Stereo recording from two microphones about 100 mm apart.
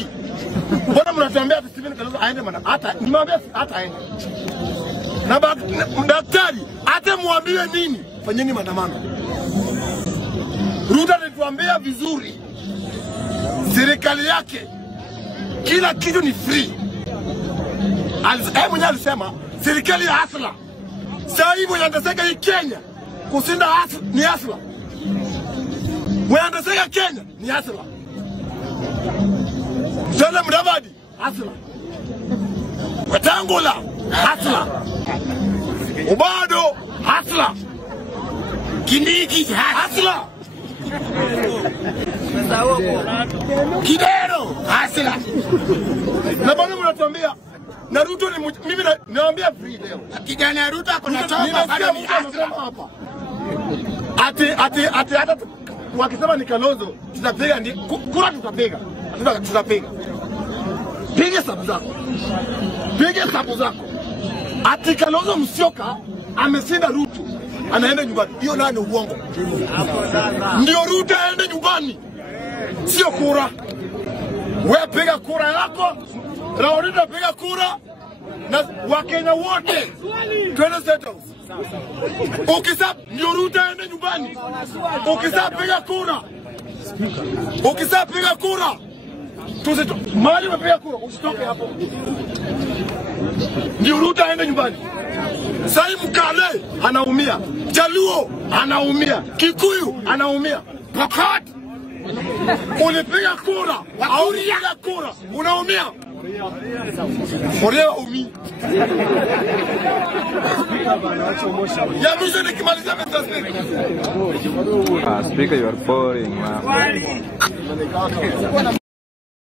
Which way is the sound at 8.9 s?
50° right (ahead or behind).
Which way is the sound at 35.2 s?
45° right (ahead or behind).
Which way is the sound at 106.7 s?
15° right (ahead or behind).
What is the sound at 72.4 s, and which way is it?
Vehicle, 15° right (ahead or behind).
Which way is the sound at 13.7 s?
Centre (ahead or behind).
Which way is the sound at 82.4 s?
Centre (ahead or behind).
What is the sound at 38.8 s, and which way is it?
Speech, centre (ahead or behind).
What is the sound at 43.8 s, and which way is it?
Speech, centre (ahead or behind).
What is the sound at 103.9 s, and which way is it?
A man's voice, centre (ahead or behind).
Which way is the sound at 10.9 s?
Centre (ahead or behind).